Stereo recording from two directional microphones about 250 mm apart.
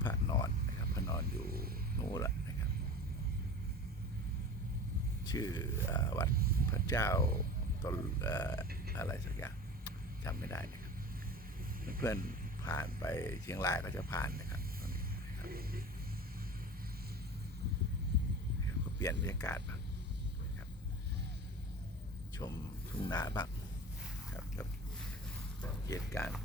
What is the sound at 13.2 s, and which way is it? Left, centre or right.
Speech, centre.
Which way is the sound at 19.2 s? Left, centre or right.
Centre.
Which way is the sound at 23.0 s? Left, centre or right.
Centre.